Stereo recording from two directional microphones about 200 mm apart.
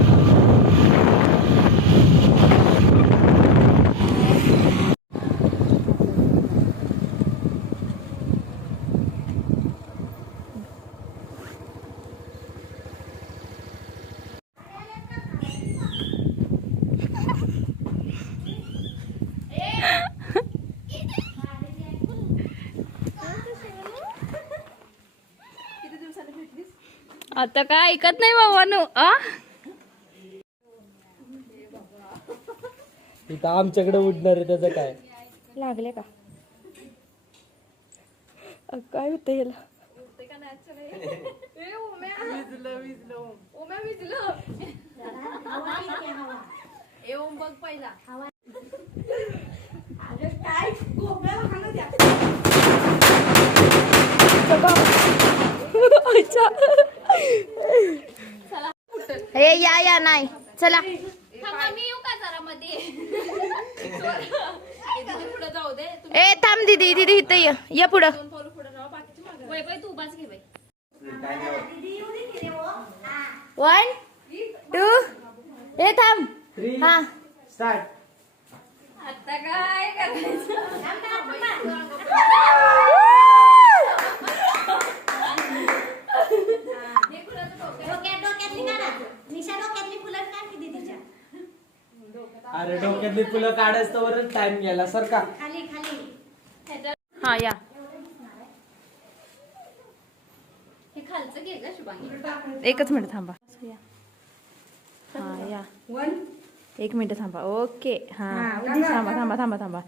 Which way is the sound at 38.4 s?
30° left (ahead or behind).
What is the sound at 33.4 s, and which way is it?
A man's voice, 25° left (ahead or behind).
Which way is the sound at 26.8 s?
30° left (ahead or behind).